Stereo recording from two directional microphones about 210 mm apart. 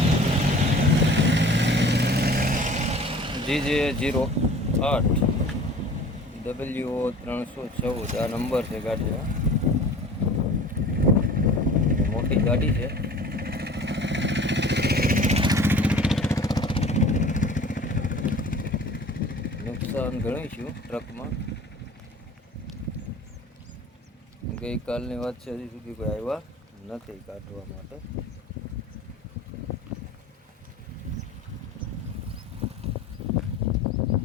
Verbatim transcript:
જી જે જીરો આઠ ડબલ્યુ ત્રણસો ચૌદ આ નંબર છે ગાડીનો. મોટી ગાડી છે. નુકસાન ઘણું છું ટ્રકમાં. ગઈકાલની વાત છે, હજી સુધી કોઈ આવ્યા નથી કાઢવા માટે.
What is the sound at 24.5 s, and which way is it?
Speech, 5° left (ahead or behind).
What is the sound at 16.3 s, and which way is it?
Vehicle, 15° left (ahead or behind).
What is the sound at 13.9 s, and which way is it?
Vehicle, 60° right (ahead or behind).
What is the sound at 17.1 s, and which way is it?
Vehicle, 35° left (ahead or behind).